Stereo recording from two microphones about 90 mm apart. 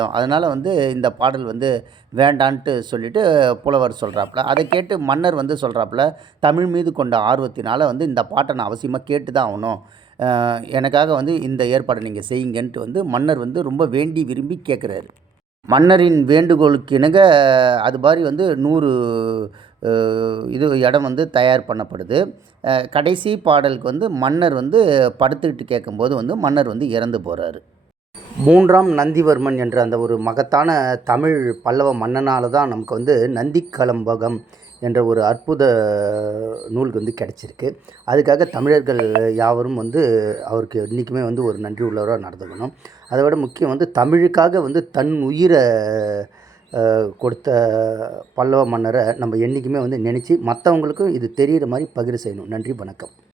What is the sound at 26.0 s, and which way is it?
Speech, 70° right (ahead or behind).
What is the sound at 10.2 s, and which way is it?
Speech, 65° right (ahead or behind).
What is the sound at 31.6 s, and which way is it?
Speech, 40° right (ahead or behind).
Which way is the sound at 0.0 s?
60° right (ahead or behind).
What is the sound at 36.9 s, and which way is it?
Speech, 45° right (ahead or behind).